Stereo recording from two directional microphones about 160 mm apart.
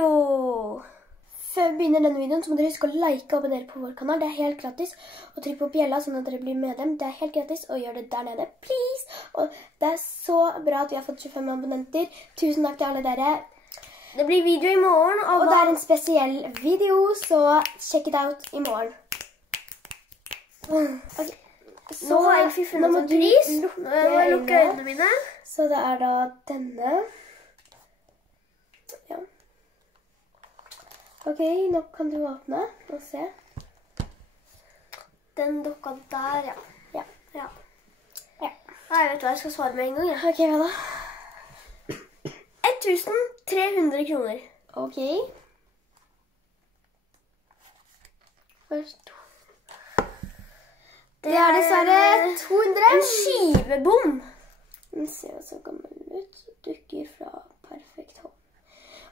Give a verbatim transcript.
Og før vi begynner denne videoen, så må dere huske å like og abonnere på vår kanal. Det er helt gratis. Og trykk på bjella sånn at dere blir medlem. Det er helt gratis, og gjør det der nede, please! Og det er så bra at vi har fått tjuefem abonnenter. Tusen takk til alle dere. Det blir video i morgen, og, og det er en spesiell video, så check it out i morgen. Okay. Så nå har Elfie funnet en pris. Nå må jeg lukke øynene mine. Så det er da denne. Ja. Ok, nå kan du åpne og se. Den dokka der, ja. Ja. Ja. Ja. Jeg vet hva jeg skal svare med en gang, ja. Ok, hva da? ett tusen tre hundre kroner. Ok. Først. Det er dessverre to hundre. En skivebom. Den ser så gammel ut. Dukker fra perfekt hånd.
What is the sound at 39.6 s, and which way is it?
A woman's voice, 20° left (ahead or behind).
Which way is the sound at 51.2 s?
5° left (ahead or behind).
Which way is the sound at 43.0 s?
15° left (ahead or behind).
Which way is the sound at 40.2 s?
30° right (ahead or behind).